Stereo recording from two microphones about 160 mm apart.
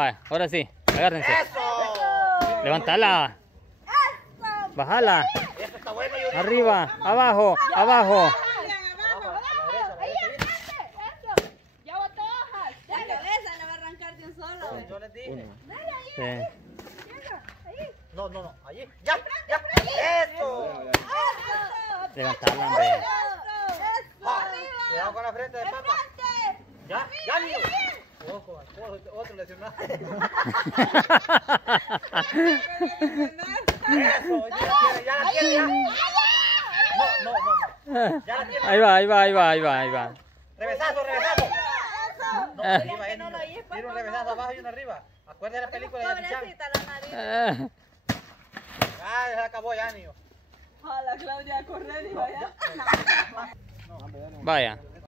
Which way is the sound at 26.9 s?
10° right (ahead or behind).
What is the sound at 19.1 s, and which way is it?
Speech, 5° right (ahead or behind).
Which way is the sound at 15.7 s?
30° right (ahead or behind).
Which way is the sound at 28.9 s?
10° right (ahead or behind).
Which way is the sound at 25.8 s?
35° right (ahead or behind).